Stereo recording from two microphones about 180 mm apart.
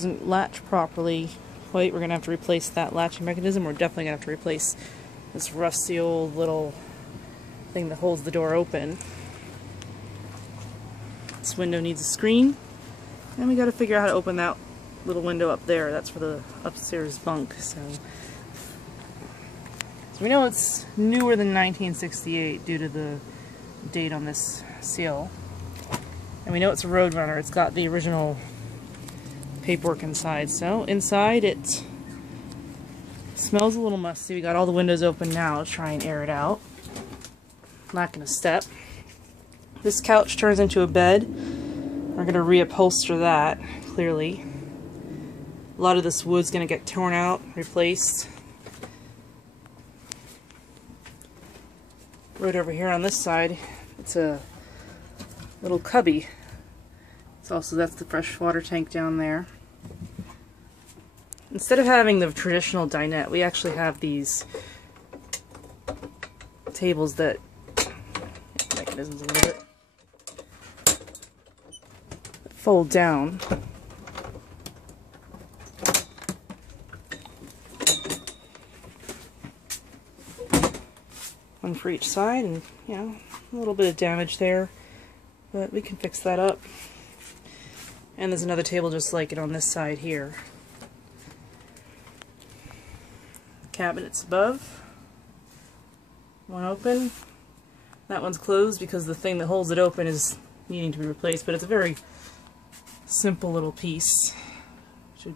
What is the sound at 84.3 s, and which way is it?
Speech, 10° left (ahead or behind).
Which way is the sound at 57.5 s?
5° left (ahead or behind).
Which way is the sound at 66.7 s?
15° left (ahead or behind).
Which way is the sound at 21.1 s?
15° left (ahead or behind).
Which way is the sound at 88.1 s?
5° left (ahead or behind).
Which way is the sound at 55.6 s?
15° left (ahead or behind).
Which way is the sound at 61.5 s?
10° left (ahead or behind).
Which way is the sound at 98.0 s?
5° left (ahead or behind).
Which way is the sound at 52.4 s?
10° left (ahead or behind).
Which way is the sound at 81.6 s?
15° left (ahead or behind).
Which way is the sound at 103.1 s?
25° left (ahead or behind).